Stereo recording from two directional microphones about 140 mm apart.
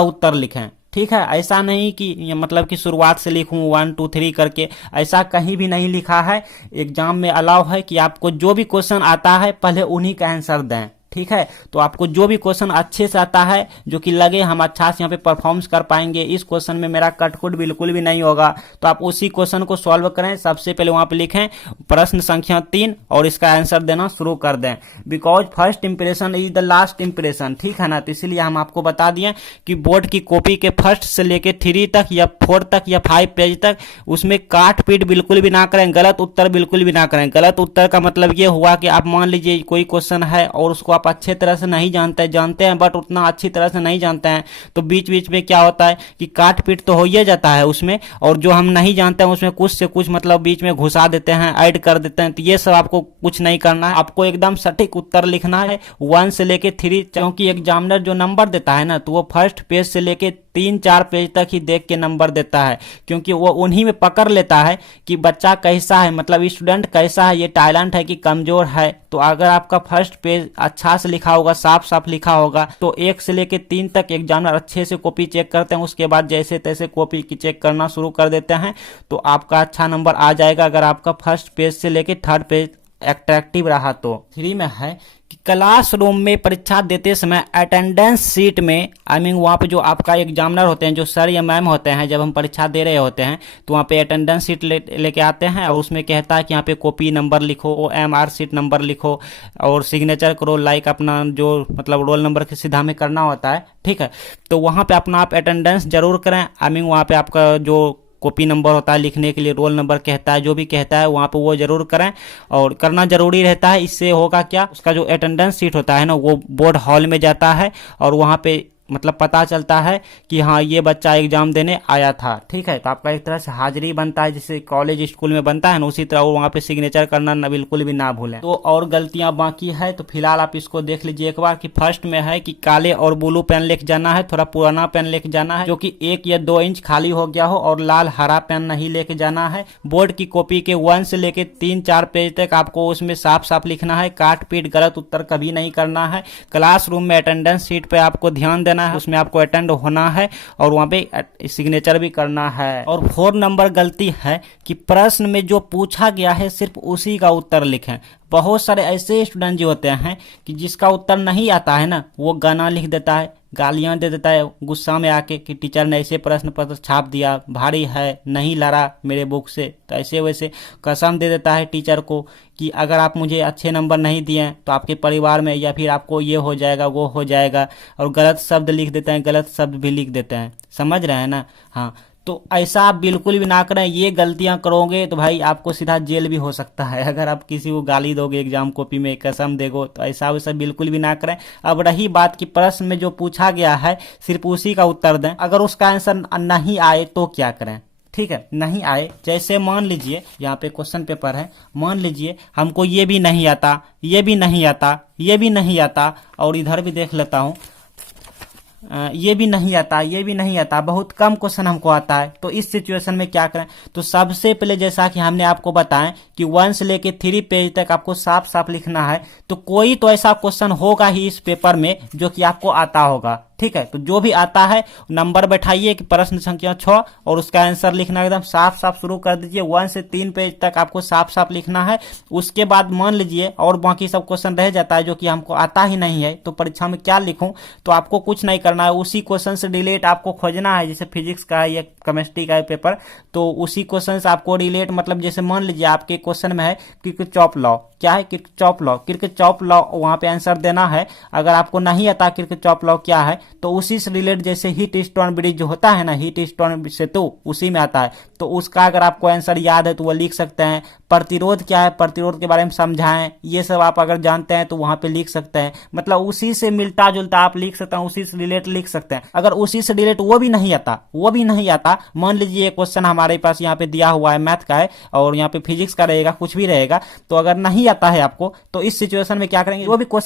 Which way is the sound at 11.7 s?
40° left (ahead or behind).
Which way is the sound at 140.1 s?
45° left (ahead or behind).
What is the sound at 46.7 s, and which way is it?
Speech, 50° left (ahead or behind).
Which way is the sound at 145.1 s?
25° left (ahead or behind).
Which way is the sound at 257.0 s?
25° left (ahead or behind).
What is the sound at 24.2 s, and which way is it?
Speech, 15° left (ahead or behind).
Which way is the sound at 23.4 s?
45° left (ahead or behind).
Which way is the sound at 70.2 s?
35° left (ahead or behind).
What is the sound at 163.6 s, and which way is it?
Speech, 40° left (ahead or behind).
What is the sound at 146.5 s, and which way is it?
Speech, 55° left (ahead or behind).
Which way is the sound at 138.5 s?
30° left (ahead or behind).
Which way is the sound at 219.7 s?
35° left (ahead or behind).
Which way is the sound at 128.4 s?
35° left (ahead or behind).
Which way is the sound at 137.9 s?
40° left (ahead or behind).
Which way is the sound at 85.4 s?
60° left (ahead or behind).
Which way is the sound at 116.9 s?
60° left (ahead or behind).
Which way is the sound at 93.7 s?
45° left (ahead or behind).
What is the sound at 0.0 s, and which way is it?
A woman's voice, 35° left (ahead or behind).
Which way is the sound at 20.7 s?
40° left (ahead or behind).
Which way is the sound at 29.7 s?
55° left (ahead or behind).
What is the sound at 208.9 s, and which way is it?
Speech, 45° left (ahead or behind).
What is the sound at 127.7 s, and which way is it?
Speech, 25° left (ahead or behind).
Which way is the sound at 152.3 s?
15° left (ahead or behind).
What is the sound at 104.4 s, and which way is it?
Speech, 60° left (ahead or behind).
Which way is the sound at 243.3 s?
35° left (ahead or behind).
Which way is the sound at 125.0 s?
50° left (ahead or behind).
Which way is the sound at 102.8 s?
30° left (ahead or behind).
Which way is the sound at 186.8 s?
20° left (ahead or behind).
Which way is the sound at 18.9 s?
40° left (ahead or behind).